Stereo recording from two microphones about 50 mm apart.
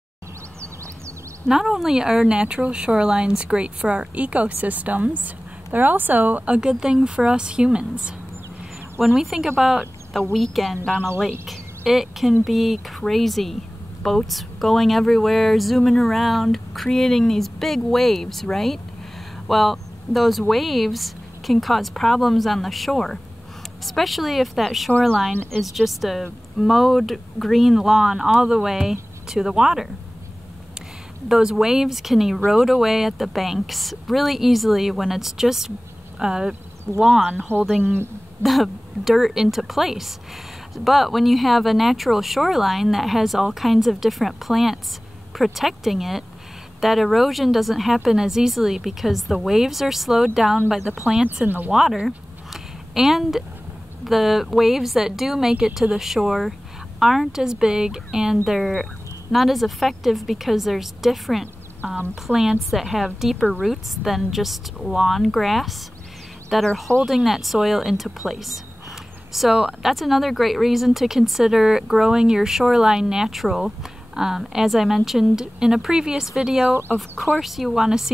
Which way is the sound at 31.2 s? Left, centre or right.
Centre.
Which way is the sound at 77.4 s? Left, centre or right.
Centre.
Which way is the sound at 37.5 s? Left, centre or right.
Right.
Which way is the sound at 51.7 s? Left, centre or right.
Centre.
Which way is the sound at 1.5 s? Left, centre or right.
Centre.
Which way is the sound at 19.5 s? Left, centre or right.
Centre.